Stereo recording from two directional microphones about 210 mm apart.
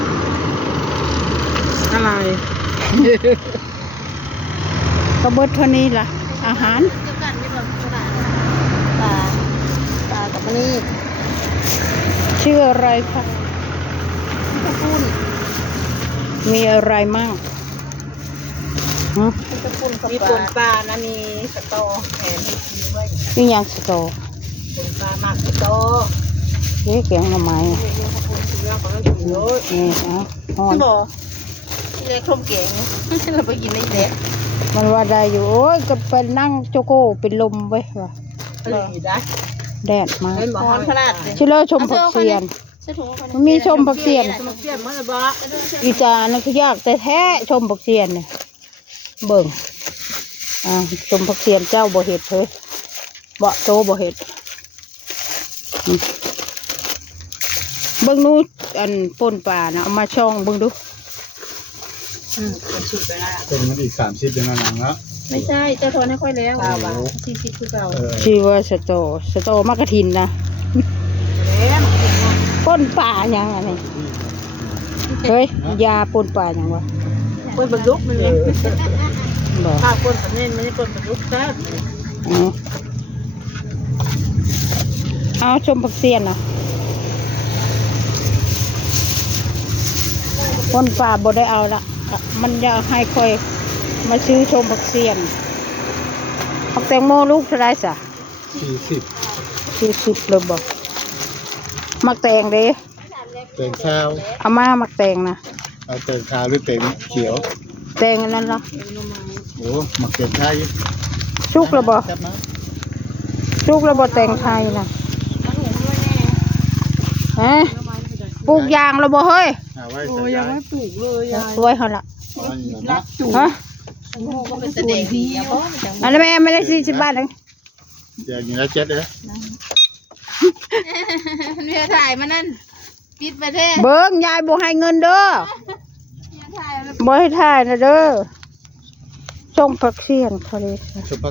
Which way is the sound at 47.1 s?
25° left (ahead or behind).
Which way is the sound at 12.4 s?
35° left (ahead or behind).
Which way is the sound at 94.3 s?
35° left (ahead or behind).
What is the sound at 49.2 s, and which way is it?
Speech, 20° left (ahead or behind).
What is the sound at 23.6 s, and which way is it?
Speech, 30° left (ahead or behind).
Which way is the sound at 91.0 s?
20° left (ahead or behind).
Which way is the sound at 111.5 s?
10° left (ahead or behind).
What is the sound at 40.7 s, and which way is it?
Speech, 50° left (ahead or behind).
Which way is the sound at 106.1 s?
30° left (ahead or behind).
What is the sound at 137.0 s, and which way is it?
Speech, 5° left (ahead or behind).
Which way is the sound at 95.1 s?
50° left (ahead or behind).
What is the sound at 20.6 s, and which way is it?
Speech, 10° right (ahead or behind).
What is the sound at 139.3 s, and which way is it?
Speech, centre (ahead or behind).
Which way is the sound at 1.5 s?
Centre (ahead or behind).